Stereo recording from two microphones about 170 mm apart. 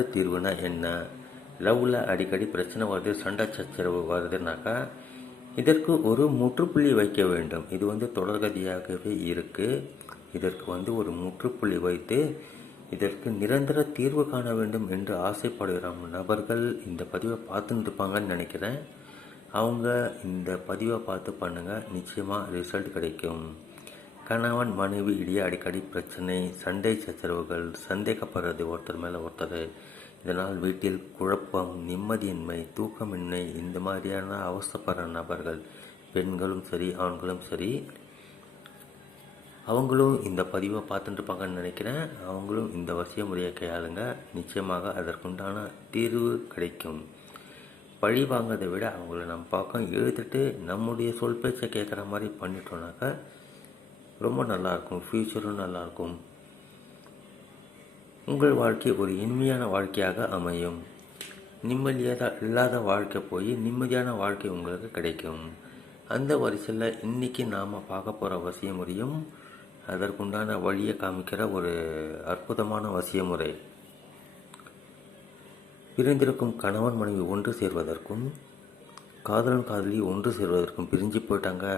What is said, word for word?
தீர்வுனா என்ன? லவ்வில் அடிக்கடி பிரச்சனை வருது, சண்டை சச்சரவு வருதுனாக்கா இதற்கு ஒரு முற்றுப்புள்ளி வைக்க வேண்டும். இது வந்து தொடர்கதியாகவே இருக்குது. இதற்கு வந்து ஒரு முற்றுப்புள்ளி வைத்து இதற்கு நிரந்தர தீர்வு காண வேண்டும் என்று ஆசைப்படுகிற நபர்கள் இந்த பதிவை பார்த்துட்டு இருப்பாங்கன்னு நினைக்கிறேன். அவங்க இந்த பதிவை பார்த்து பண்ணுங்கள், நிச்சயமாக ரிசல்ட் கிடைக்கும். கணவன் மனைவி இடையே அடிக்கடி பிரச்சனை, சண்டை சச்சரவுகள், சந்தேகப்படுறது ஒருத்தர் மேலே ஒருத்தர், இதனால் வீட்டில் குழப்பம், நிம்மதியின்மை, தூக்கமின்மை, இந்த மாதிரியான அவசரப்படுற நபர்கள் பெண்களும் சரி ஆண்களும் சரி அவங்களும் இந்த பதிவை பார்த்துட்டு இருப்பாங்கன்னு நினைக்கிறேன். அவங்களும் இந்த வசிய முறையை கையாளுங்க, நிச்சயமாக அதற்குண்டான தீர்வு கிடைக்கும். பழி வாங்கிறதை விட அவங்கள நம்ம பக்கம் எழுதிட்டு நம்முடைய சொல் பேச்சை கேட்குற மாதிரி பண்ணிட்டோம்னாக்கா ரொம்ப நல்லாயிருக்கும், ஃப்யூச்சரும் நல்லாயிருக்கும். உங்கள் வாழ்க்கை ஒரு இனிமையான வாழ்க்கையாக அமையும். நிம்மதியாக இல்லாத வாழ்க்கை போய் நிம்மதியான வாழ்க்கை உங்களுக்கு கிடைக்கும். அந்த வரிசையில் இன்றைக்கி நாம் பார்க்க போகிற வசிய முறையும் அதற்குண்டான வழியை காமிக்கிற ஒரு அற்புதமான வசிய முறை. பிரிந்திருக்கும் கணவன் மனைவி ஒன்று சேர்வதற்கும், காதலன் காதலி ஒன்று சேர்வதற்கும், பிரிஞ்சு போயிட்டாங்க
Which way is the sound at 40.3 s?
10° left (ahead or behind).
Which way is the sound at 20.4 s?
10° left (ahead or behind).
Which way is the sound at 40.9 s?
5° left (ahead or behind).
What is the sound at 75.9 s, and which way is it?
A man's voice, 15° left (ahead or behind).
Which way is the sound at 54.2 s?
15° left (ahead or behind).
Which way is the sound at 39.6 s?
25° left (ahead or behind).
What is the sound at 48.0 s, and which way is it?
Speech, 10° left (ahead or behind).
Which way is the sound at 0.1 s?
20° left (ahead or behind).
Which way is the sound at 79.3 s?
15° left (ahead or behind).